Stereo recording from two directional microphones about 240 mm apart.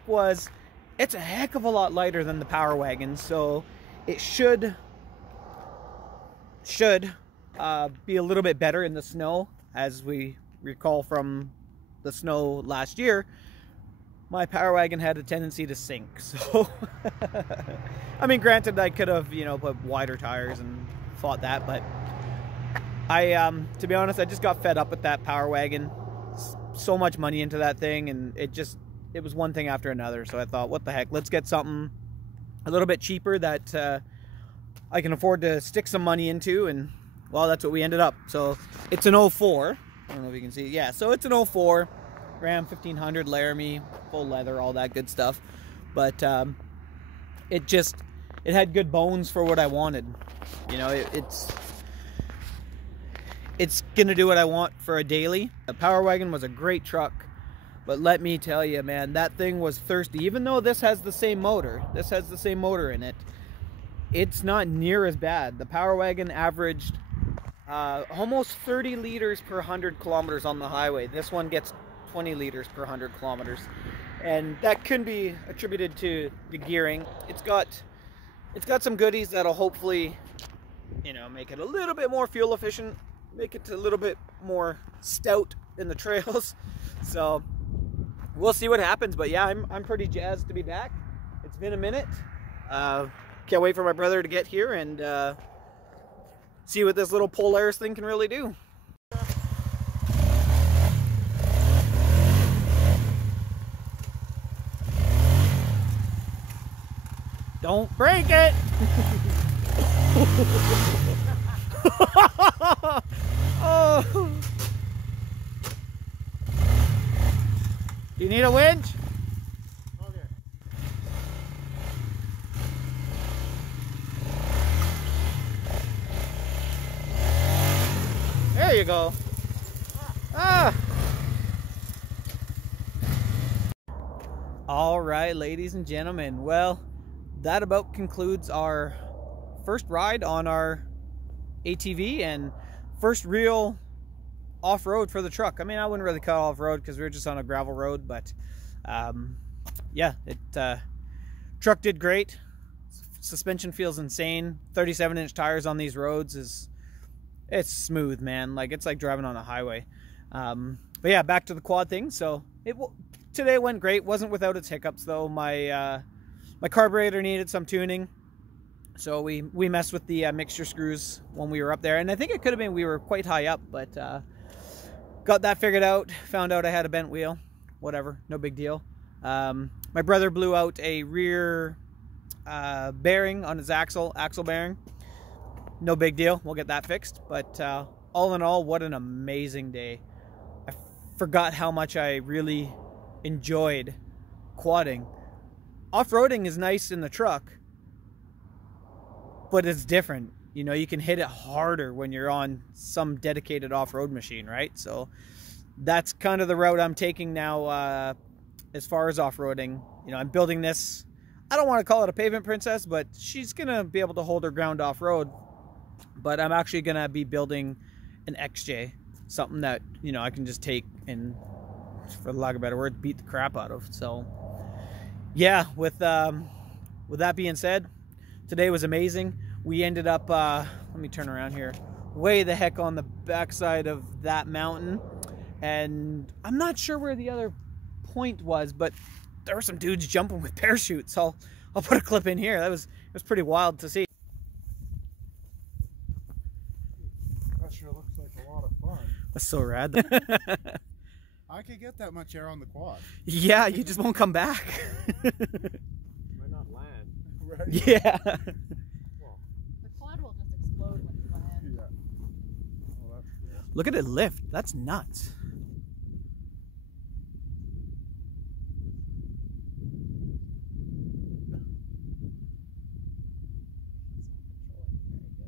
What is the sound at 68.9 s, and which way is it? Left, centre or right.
Speech, centre.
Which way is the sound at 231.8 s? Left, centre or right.
Centre.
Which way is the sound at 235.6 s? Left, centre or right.
Centre.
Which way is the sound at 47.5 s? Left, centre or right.
Right.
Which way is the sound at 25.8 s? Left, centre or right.
Right.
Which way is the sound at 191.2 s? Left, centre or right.
Centre.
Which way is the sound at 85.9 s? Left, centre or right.
Centre.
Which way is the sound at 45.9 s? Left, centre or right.
Right.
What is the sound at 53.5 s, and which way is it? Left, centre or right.
Speech, centre.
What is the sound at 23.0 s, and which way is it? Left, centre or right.
Speech, centre.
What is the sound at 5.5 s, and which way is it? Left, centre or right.
Vehicle, right.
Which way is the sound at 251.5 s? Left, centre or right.
Right.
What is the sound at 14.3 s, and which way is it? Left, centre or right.
Speech, centre.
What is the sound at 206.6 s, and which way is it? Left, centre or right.
Speech, centre.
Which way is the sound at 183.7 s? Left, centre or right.
Centre.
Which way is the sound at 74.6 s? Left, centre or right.
Centre.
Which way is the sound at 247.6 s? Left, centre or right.
Right.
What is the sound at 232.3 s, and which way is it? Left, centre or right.
Speech, centre.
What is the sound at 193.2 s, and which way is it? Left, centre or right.
A man's voice, centre.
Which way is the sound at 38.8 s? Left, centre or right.
Right.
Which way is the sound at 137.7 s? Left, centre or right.
Centre.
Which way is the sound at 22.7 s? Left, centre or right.
Centre.